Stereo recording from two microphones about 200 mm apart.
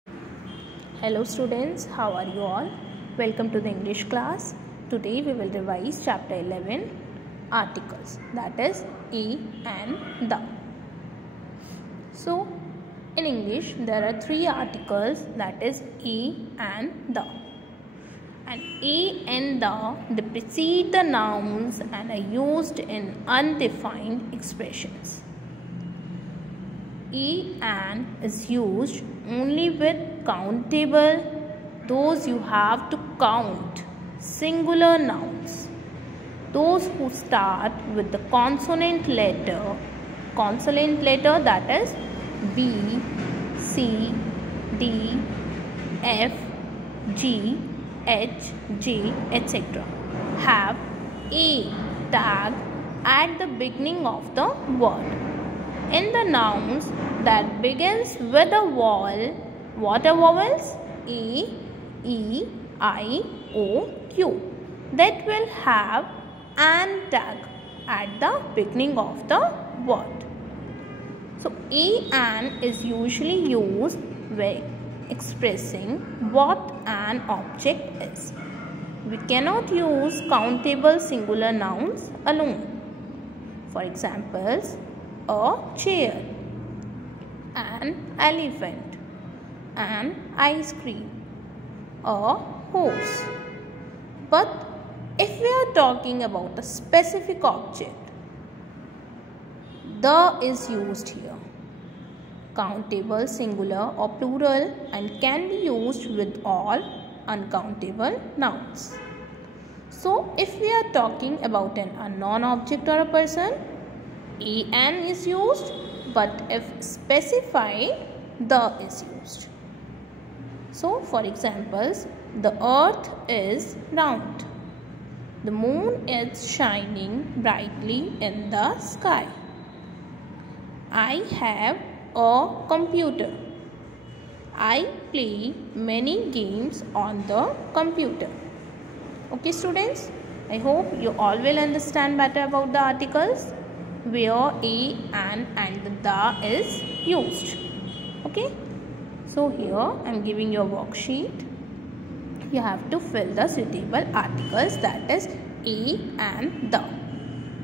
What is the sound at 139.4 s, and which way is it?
A woman's voice, 15° right (ahead or behind).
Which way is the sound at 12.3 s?
15° right (ahead or behind).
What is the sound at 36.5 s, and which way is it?
A woman's voice, 5° right (ahead or behind).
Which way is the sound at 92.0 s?
15° right (ahead or behind).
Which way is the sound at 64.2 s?
5° right (ahead or behind).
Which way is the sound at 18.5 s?
10° right (ahead or behind).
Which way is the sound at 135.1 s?
25° right (ahead or behind).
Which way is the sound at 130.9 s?
25° right (ahead or behind).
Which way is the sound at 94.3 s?
15° right (ahead or behind).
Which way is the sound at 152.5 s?
15° right (ahead or behind).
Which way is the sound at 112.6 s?
15° right (ahead or behind).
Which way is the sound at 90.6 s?
15° right (ahead or behind).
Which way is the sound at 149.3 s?
10° right (ahead or behind).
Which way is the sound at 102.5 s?
15° right (ahead or behind).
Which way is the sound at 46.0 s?
15° right (ahead or behind).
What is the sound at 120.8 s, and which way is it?
A woman's voice, 20° right (ahead or behind).